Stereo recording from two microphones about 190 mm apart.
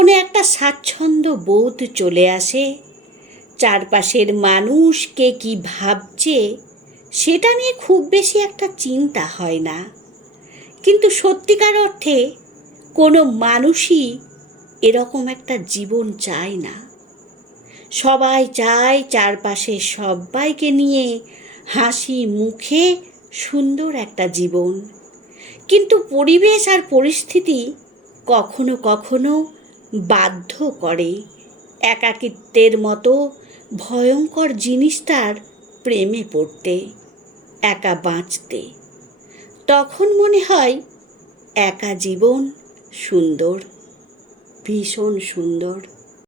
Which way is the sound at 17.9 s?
35° right (ahead or behind).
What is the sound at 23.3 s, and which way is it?
Speech, 35° right (ahead or behind).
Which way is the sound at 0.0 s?
35° right (ahead or behind).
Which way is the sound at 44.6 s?
35° right (ahead or behind).